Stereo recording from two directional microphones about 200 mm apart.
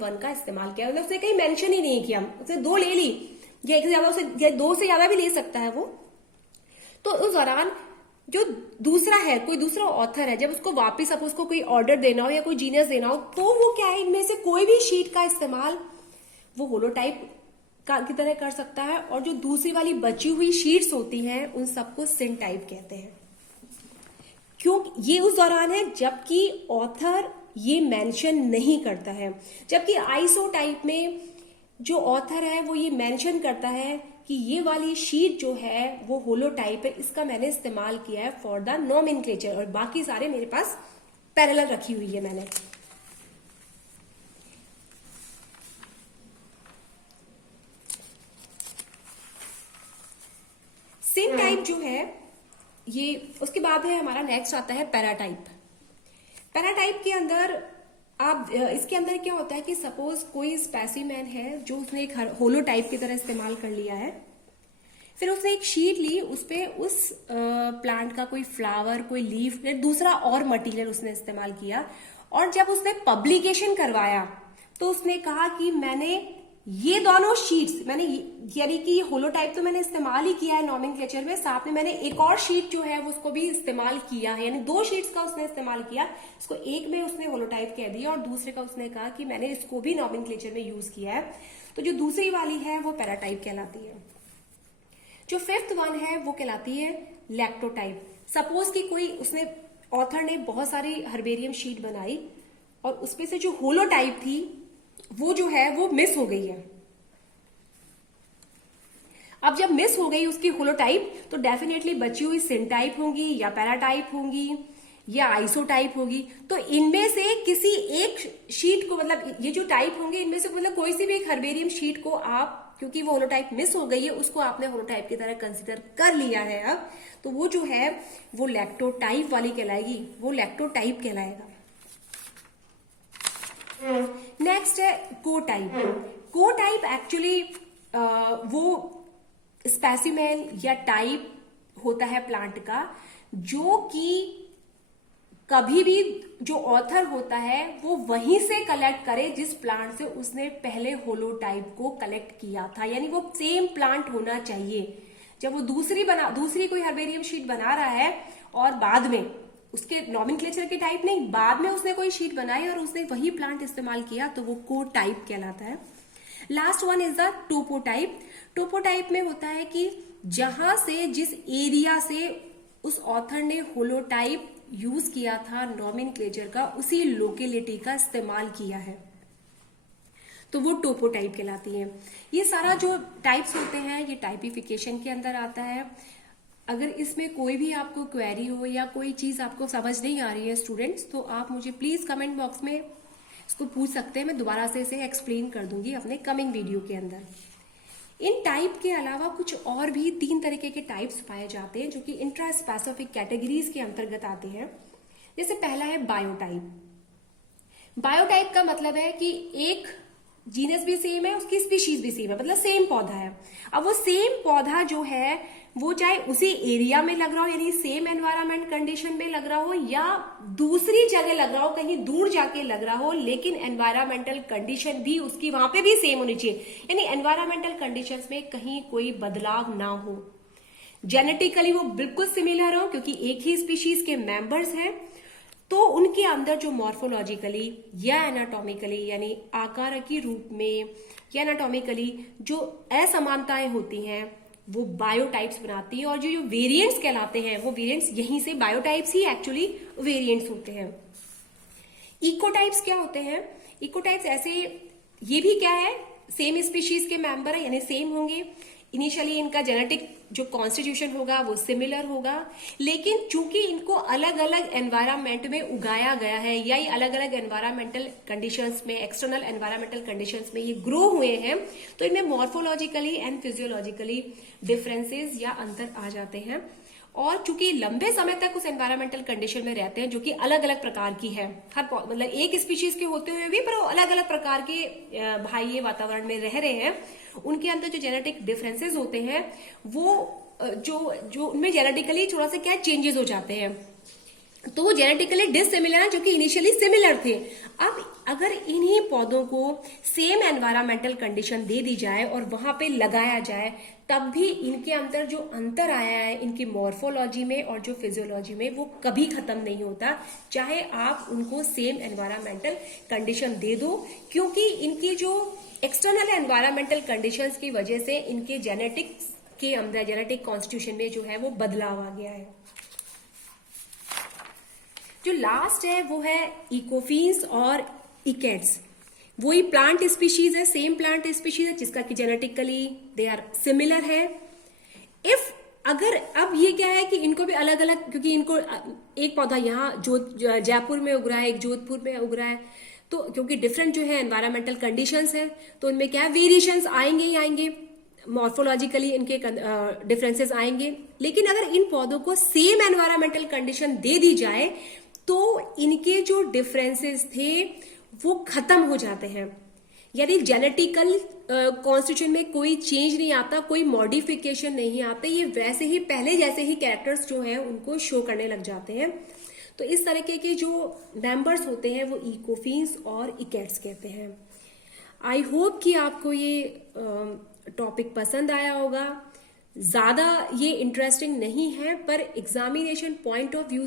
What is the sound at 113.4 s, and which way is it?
A woman's voice, 40° left (ahead or behind).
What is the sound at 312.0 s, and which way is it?
A woman's voice, 55° left (ahead or behind).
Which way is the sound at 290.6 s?
45° left (ahead or behind).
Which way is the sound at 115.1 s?
45° left (ahead or behind).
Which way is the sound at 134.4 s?
55° left (ahead or behind).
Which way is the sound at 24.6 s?
40° left (ahead or behind).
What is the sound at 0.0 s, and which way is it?
A woman's voice, 45° left (ahead or behind).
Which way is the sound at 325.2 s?
55° left (ahead or behind).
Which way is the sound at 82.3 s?
45° left (ahead or behind).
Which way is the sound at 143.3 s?
75° left (ahead or behind).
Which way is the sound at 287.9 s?
45° left (ahead or behind).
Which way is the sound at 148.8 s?
45° left (ahead or behind).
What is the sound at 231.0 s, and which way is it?
A woman's voice, 40° left (ahead or behind).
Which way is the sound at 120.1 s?
40° left (ahead or behind).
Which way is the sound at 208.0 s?
40° left (ahead or behind).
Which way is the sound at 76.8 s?
30° left (ahead or behind).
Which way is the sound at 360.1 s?
60° left (ahead or behind).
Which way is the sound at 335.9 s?
60° left (ahead or behind).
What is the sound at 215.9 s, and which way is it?
A woman's voice, 55° left (ahead or behind).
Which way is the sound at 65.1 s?
50° left (ahead or behind).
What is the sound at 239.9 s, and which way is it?
A woman's voice, 50° left (ahead or behind).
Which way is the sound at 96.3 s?
40° left (ahead or behind).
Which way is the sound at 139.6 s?
45° left (ahead or behind).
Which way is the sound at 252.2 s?
55° left (ahead or behind).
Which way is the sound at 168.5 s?
50° left (ahead or behind).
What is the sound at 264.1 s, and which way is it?
A woman's voice, 50° left (ahead or behind).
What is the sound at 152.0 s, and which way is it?
A woman's voice, 50° left (ahead or behind).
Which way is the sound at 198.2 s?
50° left (ahead or behind).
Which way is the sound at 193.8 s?
50° left (ahead or behind).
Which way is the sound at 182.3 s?
45° left (ahead or behind).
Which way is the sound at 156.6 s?
50° left (ahead or behind).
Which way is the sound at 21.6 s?
40° left (ahead or behind).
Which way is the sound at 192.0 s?
55° left (ahead or behind).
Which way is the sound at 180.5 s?
55° left (ahead or behind).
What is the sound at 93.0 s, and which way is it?
A woman's voice, 50° left (ahead or behind).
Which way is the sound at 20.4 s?
55° left (ahead or behind).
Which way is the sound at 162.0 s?
50° left (ahead or behind).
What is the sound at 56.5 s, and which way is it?
A woman's voice, 45° left (ahead or behind).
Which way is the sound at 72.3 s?
45° left (ahead or behind).